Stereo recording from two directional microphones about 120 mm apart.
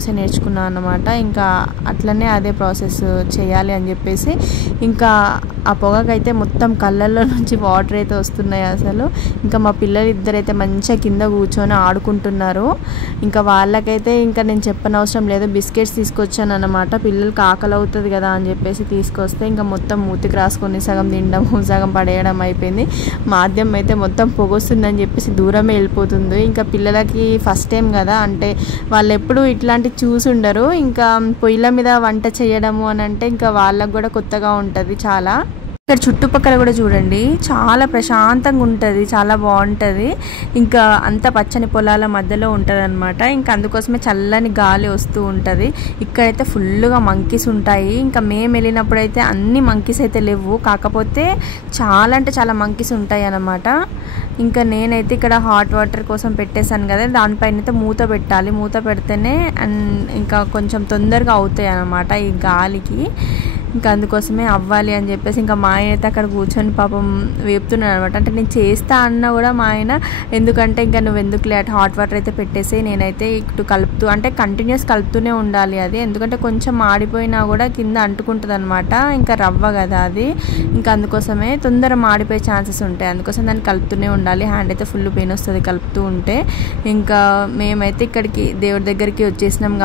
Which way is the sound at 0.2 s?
40° left (ahead or behind).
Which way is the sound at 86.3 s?
40° left (ahead or behind).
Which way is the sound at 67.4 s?
40° left (ahead or behind).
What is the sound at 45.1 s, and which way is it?
Speech, 40° left (ahead or behind).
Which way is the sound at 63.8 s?
40° left (ahead or behind).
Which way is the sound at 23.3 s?
40° left (ahead or behind).